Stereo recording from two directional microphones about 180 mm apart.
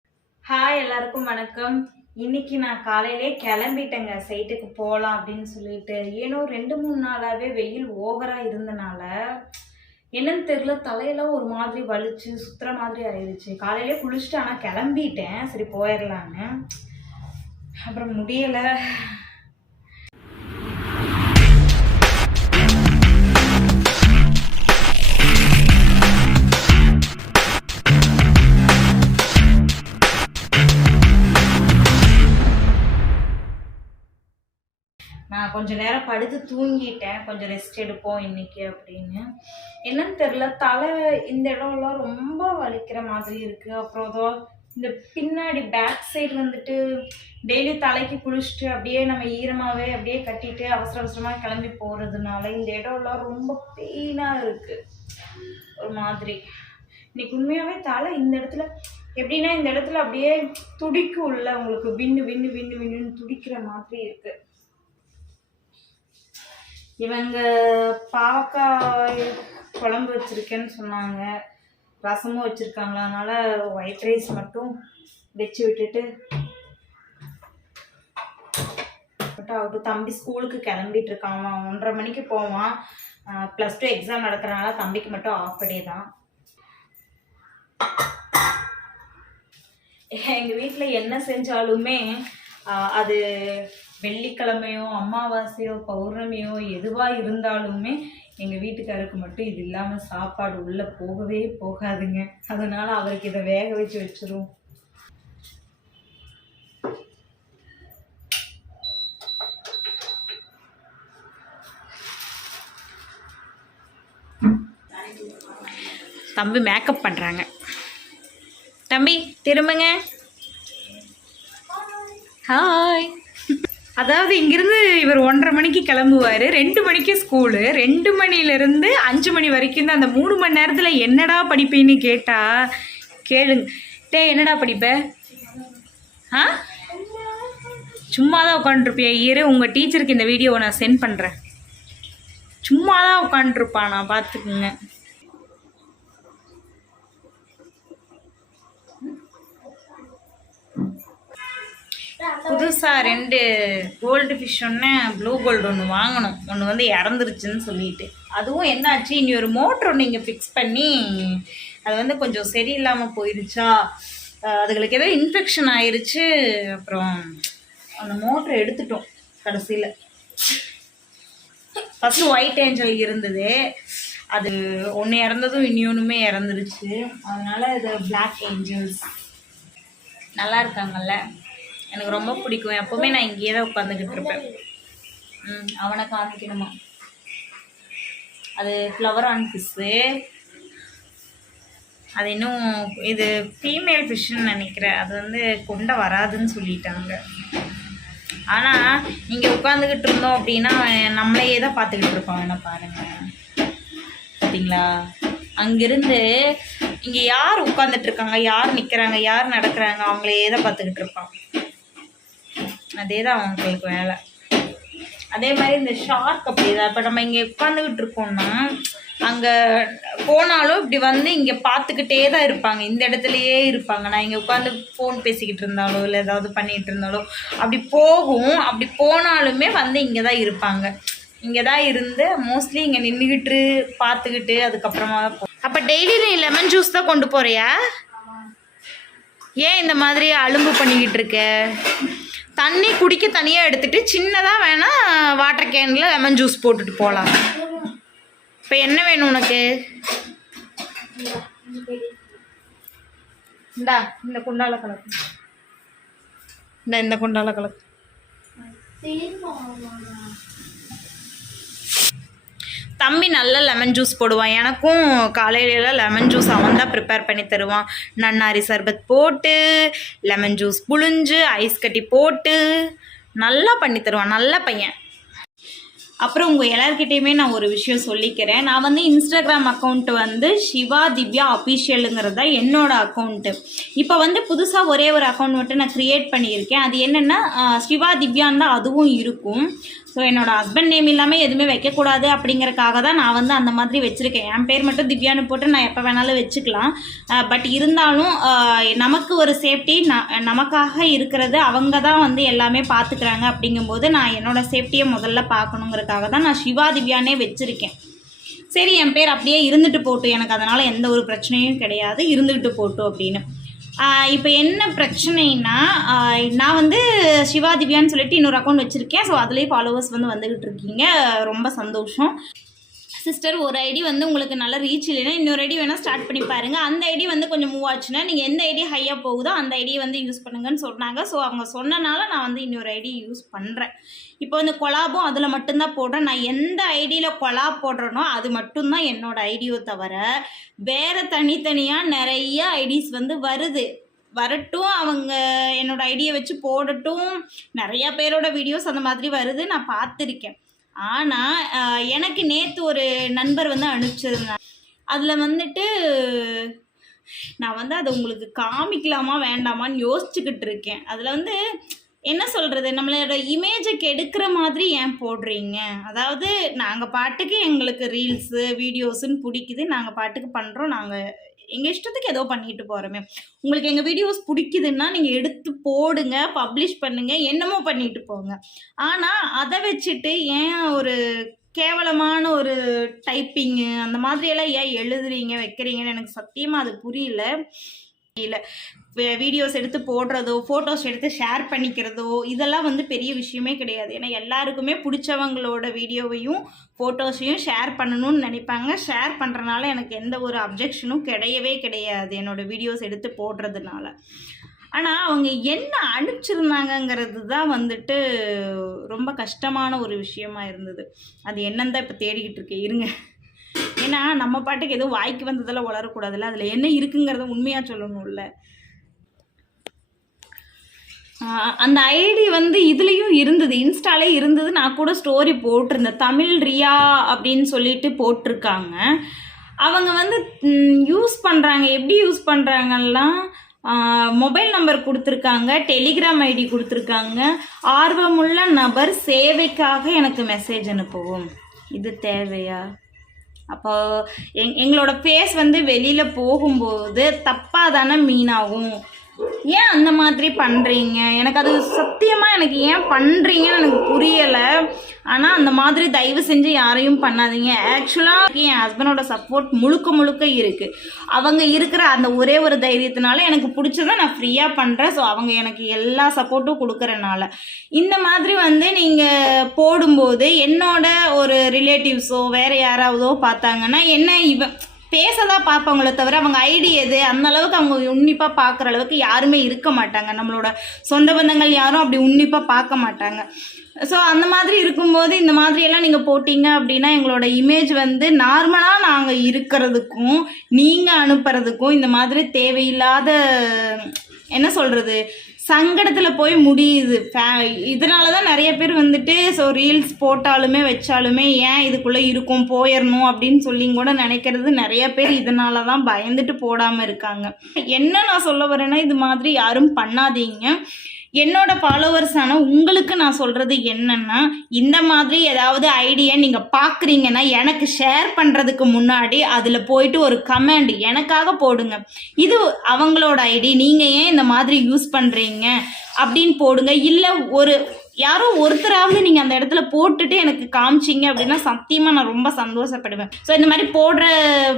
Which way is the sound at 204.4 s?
30° left (ahead or behind).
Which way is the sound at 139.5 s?
5° right (ahead or behind).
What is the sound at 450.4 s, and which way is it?
A woman's voice, 10° right (ahead or behind).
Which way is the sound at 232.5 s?
5° left (ahead or behind).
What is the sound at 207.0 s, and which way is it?
Speech, centre (ahead or behind).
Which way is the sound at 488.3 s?
10° right (ahead or behind).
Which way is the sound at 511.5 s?
5° right (ahead or behind).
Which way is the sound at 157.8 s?
10° right (ahead or behind).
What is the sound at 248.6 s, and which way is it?
A woman's voice, 5° right (ahead or behind).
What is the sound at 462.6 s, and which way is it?
A woman's voice, 10° right (ahead or behind).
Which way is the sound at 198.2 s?
5° right (ahead or behind).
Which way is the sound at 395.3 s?
5° right (ahead or behind).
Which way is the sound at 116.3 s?
Centre (ahead or behind).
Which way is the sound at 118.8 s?
Centre (ahead or behind).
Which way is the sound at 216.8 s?
5° left (ahead or behind).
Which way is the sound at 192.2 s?
5° right (ahead or behind).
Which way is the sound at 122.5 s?
Centre (ahead or behind).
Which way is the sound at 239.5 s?
5° right (ahead or behind).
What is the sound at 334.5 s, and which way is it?
A woman's voice, centre (ahead or behind).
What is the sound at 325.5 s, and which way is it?
A woman's voice, centre (ahead or behind).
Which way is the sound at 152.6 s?
5° left (ahead or behind).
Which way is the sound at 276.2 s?
Centre (ahead or behind).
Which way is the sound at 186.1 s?
25° left (ahead or behind).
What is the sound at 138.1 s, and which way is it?
A woman's voice, 5° right (ahead or behind).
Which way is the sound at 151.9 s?
10° left (ahead or behind).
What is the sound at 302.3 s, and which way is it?
A woman's voice, 5° right (ahead or behind).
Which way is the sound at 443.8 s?
10° right (ahead or behind).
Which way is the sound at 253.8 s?
15° right (ahead or behind).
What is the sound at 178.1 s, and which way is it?
A woman's voice, 20° left (ahead or behind).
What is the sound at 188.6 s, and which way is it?
A woman's voice, 20° left (ahead or behind).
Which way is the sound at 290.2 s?
Centre (ahead or behind).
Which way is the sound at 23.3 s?
Centre (ahead or behind).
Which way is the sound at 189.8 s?
10° left (ahead or behind).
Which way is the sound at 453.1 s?
15° left (ahead or behind).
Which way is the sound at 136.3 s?
5° right (ahead or behind).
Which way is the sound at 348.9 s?
5° right (ahead or behind).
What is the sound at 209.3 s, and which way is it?
Speech, centre (ahead or behind).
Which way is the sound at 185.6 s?
20° left (ahead or behind).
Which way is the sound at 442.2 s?
10° right (ahead or behind).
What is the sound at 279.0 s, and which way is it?
A woman's voice, 5° right (ahead or behind).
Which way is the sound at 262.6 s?
Centre (ahead or behind).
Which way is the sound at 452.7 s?
10° right (ahead or behind).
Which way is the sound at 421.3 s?
10° right (ahead or behind).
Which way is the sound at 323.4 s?
5° right (ahead or behind).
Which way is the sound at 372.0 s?
Centre (ahead or behind).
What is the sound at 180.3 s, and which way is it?
A woman's voice, 5° left (ahead or behind).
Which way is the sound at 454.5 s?
10° right (ahead or behind).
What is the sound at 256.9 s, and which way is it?
A woman's voice, centre (ahead or behind).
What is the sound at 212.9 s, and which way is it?
Speech, centre (ahead or behind).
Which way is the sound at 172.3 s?
10° left (ahead or behind).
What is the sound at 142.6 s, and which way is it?
A woman's voice, centre (ahead or behind).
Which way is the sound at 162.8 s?
Centre (ahead or behind).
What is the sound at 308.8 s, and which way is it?
A woman's voice, centre (ahead or behind).